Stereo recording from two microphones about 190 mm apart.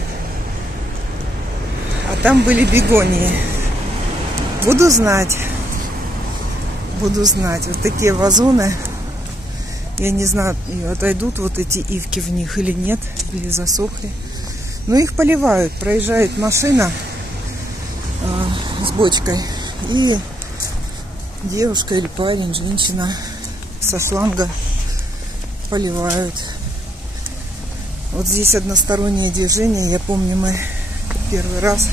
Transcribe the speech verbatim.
А там были бегонии. Буду знать. Буду знать. Вот такие вазоны. Я не знаю, отойдут вот эти ивки в них или нет, или засохли. Но их поливают. Проезжает машина э, с бочкой. И девушка или парень, женщина со шланга поливают. Вот здесь одностороннее движение. Я помню, мы первый раз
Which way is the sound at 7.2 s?
20° right (ahead or behind).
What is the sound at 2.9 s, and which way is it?
Speech, 15° right (ahead or behind).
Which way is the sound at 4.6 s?
15° right (ahead or behind).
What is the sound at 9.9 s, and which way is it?
Speech, 15° right (ahead or behind).